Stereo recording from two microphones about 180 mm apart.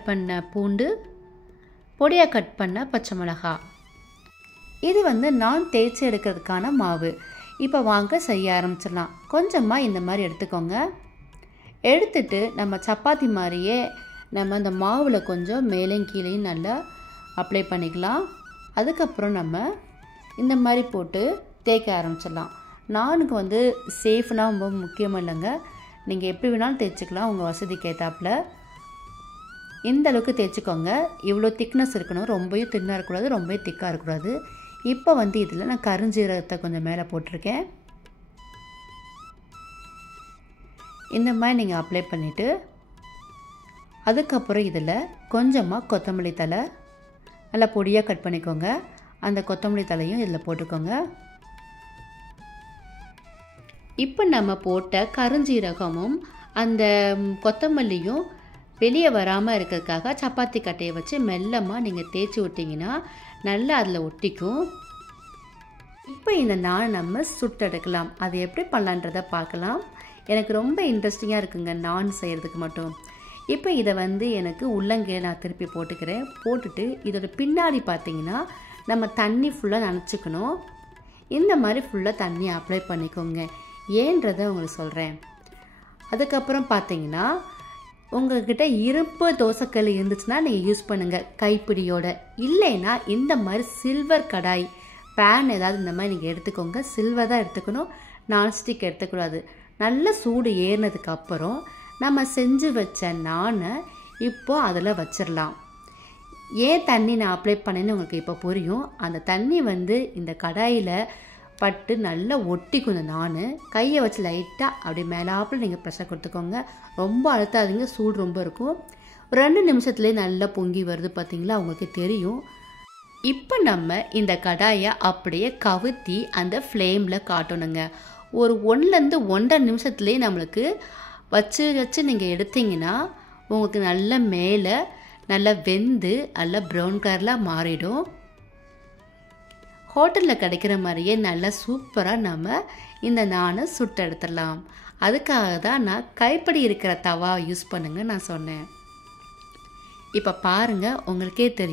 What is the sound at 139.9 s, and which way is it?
A woman's voice, 15° left (ahead or behind).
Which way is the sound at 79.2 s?
10° left (ahead or behind).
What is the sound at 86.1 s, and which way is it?
A woman's voice, 15° left (ahead or behind).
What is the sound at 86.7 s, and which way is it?
Speech, 15° left (ahead or behind).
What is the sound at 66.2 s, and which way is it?
A woman's voice, 10° left (ahead or behind).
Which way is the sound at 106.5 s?
15° left (ahead or behind).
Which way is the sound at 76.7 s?
10° left (ahead or behind).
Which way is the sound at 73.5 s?
10° left (ahead or behind).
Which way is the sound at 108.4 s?
10° left (ahead or behind).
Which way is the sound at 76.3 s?
Centre (ahead or behind).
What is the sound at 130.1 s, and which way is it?
A woman's voice, 15° left (ahead or behind).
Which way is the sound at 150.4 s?
20° left (ahead or behind).